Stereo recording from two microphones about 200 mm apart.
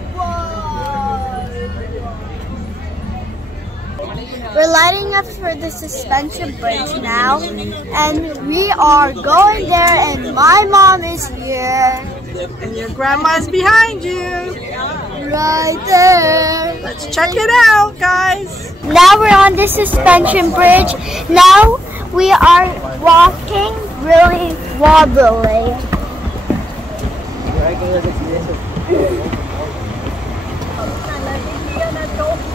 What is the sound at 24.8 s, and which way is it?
Speech, 5° right (ahead or behind).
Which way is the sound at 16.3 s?
15° right (ahead or behind).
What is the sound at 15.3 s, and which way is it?
A child's voice, 15° right (ahead or behind).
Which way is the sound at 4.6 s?
15° right (ahead or behind).